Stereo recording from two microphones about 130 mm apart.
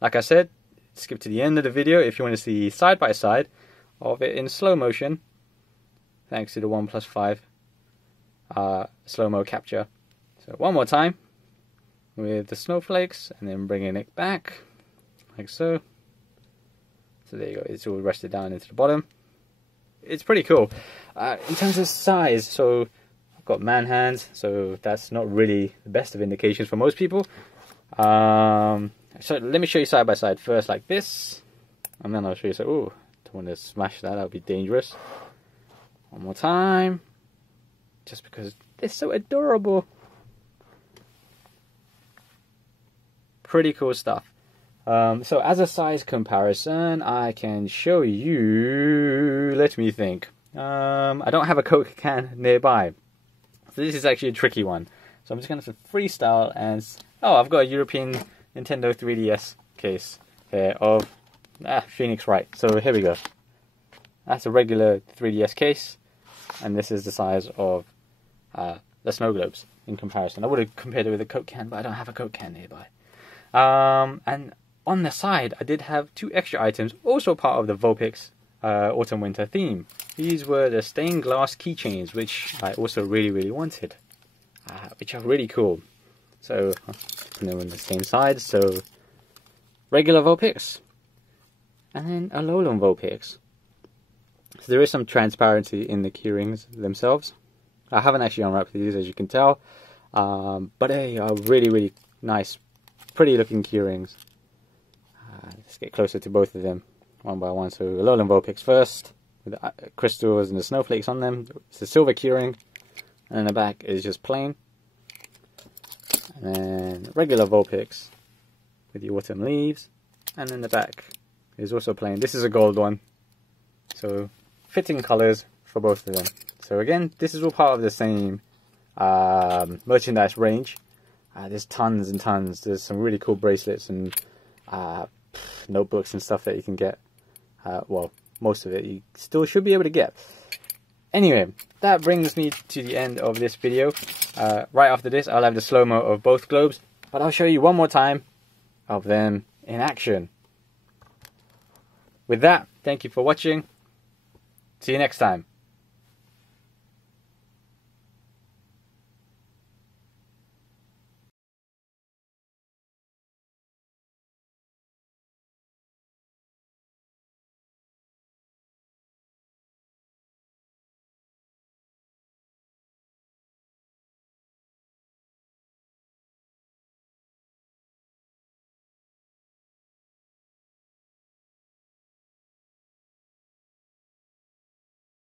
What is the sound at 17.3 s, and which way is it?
Speech, centre (ahead or behind).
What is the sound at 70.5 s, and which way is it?
Speech, 15° right (ahead or behind).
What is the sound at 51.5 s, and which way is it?
Speech, 15° right (ahead or behind).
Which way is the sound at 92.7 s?
20° right (ahead or behind).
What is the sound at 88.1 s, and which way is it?
Speech, 25° right (ahead or behind).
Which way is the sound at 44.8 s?
25° right (ahead or behind).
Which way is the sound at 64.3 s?
15° right (ahead or behind).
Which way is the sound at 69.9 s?
45° right (ahead or behind).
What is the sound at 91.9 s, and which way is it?
Speech, 20° right (ahead or behind).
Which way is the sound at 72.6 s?
20° left (ahead or behind).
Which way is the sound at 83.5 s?
15° right (ahead or behind).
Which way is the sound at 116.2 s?
25° right (ahead or behind).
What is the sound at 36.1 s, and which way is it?
Speech, 10° right (ahead or behind).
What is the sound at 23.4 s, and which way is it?
Speech, 20° right (ahead or behind).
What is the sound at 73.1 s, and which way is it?
Speech, 5° right (ahead or behind).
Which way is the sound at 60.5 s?
Centre (ahead or behind).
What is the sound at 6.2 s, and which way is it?
Speech, centre (ahead or behind).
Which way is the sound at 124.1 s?
5° right (ahead or behind).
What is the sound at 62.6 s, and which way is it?
Speech, 25° right (ahead or behind).